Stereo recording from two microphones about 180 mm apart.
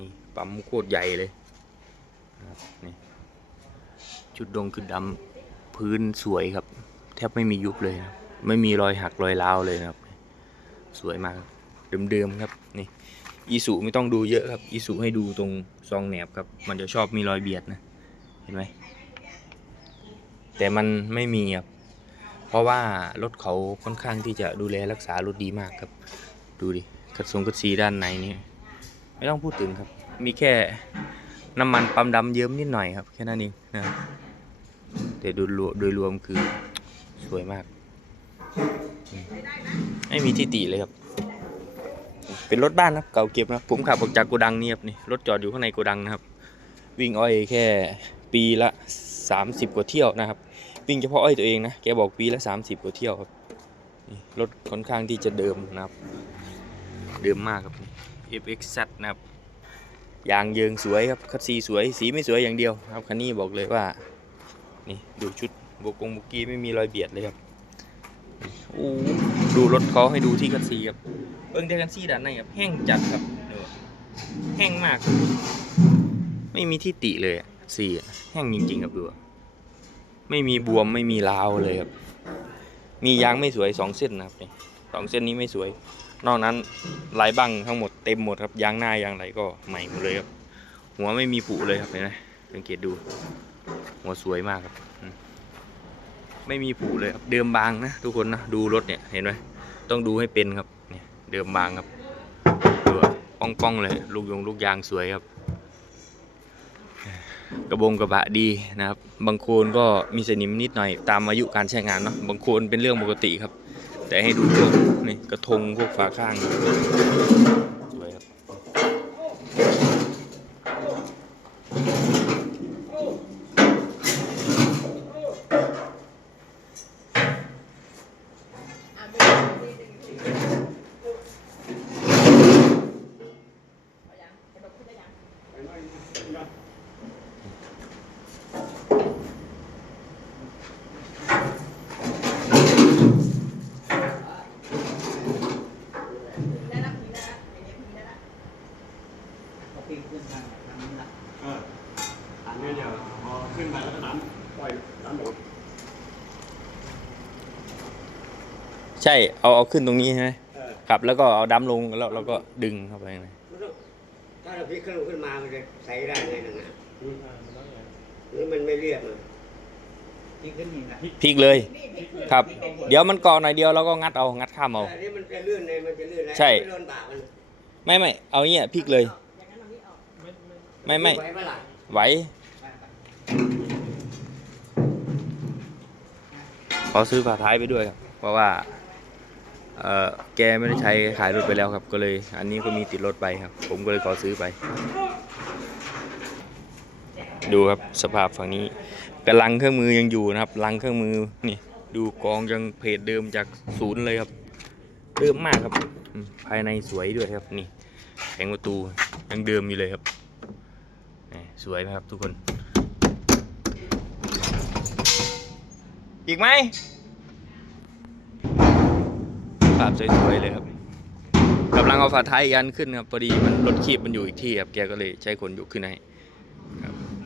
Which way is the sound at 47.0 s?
20° right (ahead or behind).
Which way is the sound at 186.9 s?
25° right (ahead or behind).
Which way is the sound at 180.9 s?
35° right (ahead or behind).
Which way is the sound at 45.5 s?
Centre (ahead or behind).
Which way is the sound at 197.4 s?
5° right (ahead or behind).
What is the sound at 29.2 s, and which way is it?
Speech, 15° left (ahead or behind).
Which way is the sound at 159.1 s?
20° right (ahead or behind).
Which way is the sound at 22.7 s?
5° right (ahead or behind).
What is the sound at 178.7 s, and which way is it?
Speech, 45° right (ahead or behind).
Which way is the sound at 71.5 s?
35° left (ahead or behind).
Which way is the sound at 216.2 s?
Centre (ahead or behind).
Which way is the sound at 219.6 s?
5° right (ahead or behind).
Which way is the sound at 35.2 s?
20° right (ahead or behind).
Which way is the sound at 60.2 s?
10° right (ahead or behind).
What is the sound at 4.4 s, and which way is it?
Speech, centre (ahead or behind).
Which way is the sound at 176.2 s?
15° right (ahead or behind).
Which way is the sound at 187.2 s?
35° right (ahead or behind).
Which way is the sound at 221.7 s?
15° right (ahead or behind).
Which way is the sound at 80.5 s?
10° right (ahead or behind).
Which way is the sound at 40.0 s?
5° left (ahead or behind).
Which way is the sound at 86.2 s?
5° right (ahead or behind).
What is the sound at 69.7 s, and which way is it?
Speech, centre (ahead or behind).